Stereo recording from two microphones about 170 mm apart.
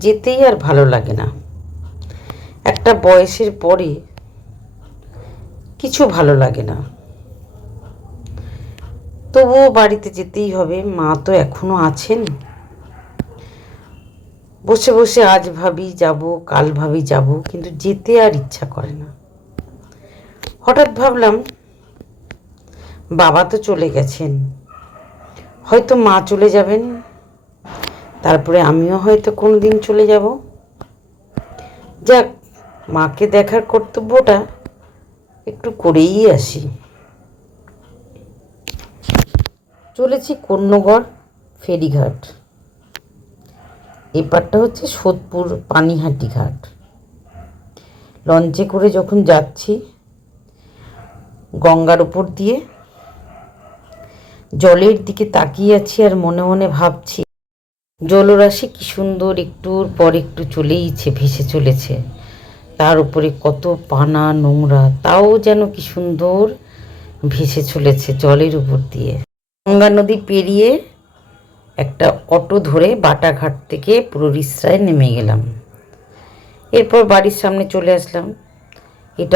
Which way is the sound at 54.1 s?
30° left (ahead or behind).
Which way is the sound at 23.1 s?
25° left (ahead or behind).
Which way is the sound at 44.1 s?
25° left (ahead or behind).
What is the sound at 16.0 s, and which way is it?
Speech, 20° left (ahead or behind).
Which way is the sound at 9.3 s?
20° left (ahead or behind).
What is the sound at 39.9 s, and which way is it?
A woman's voice, 25° left (ahead or behind).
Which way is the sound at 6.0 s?
25° left (ahead or behind).